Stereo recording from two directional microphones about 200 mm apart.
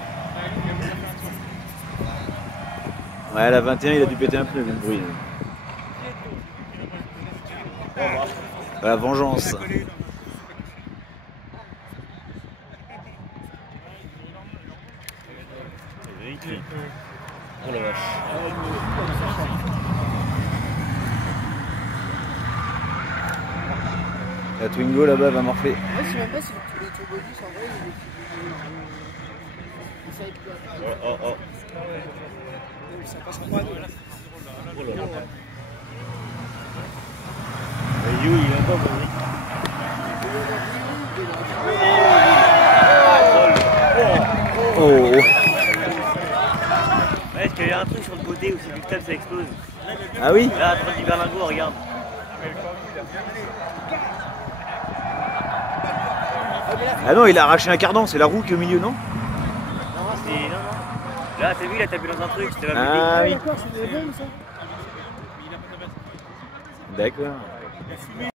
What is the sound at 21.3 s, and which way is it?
Vehicle, 90° left.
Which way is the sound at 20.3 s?
45° left (ahead or behind).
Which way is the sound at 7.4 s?
60° left (ahead or behind).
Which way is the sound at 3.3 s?
Centre (ahead or behind).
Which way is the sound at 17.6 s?
40° right (ahead or behind).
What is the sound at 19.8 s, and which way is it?
Vehicle, 30° left (ahead or behind).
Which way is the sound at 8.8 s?
5° left (ahead or behind).